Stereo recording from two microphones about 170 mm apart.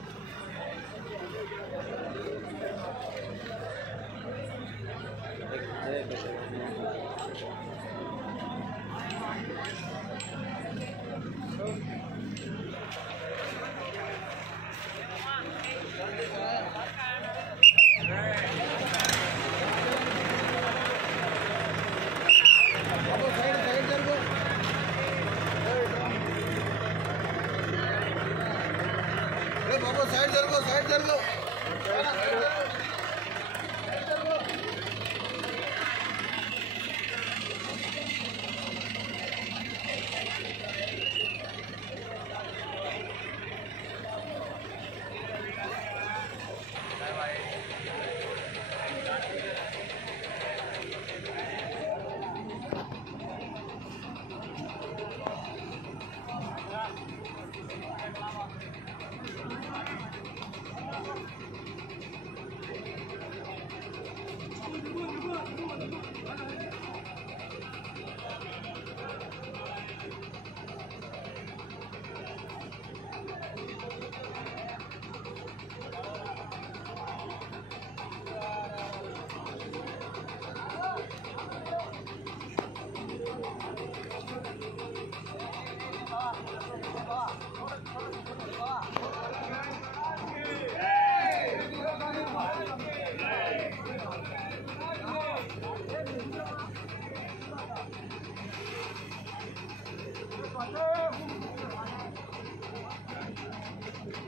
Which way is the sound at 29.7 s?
55° left (ahead or behind).